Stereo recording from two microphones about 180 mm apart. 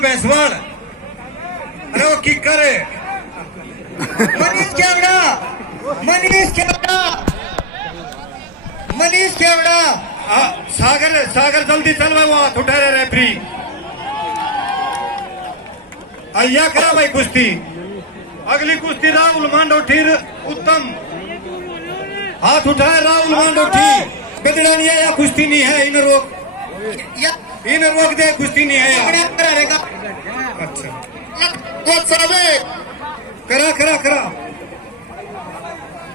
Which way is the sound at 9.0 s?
65° left (ahead or behind).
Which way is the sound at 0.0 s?
60° left (ahead or behind).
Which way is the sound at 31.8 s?
65° left (ahead or behind).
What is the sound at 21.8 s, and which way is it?
A man's voice, 65° left (ahead or behind).